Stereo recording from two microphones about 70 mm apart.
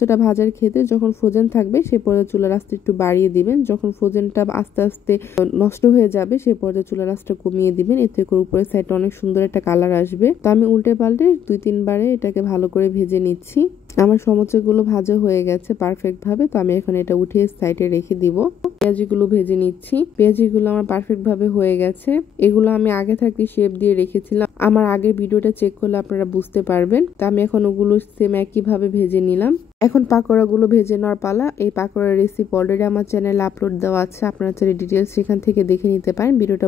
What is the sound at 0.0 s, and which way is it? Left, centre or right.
Speech, left.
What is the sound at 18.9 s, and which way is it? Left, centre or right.
A woman's voice, left.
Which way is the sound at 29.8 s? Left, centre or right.
Left.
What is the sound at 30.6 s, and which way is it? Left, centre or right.
Speech, left.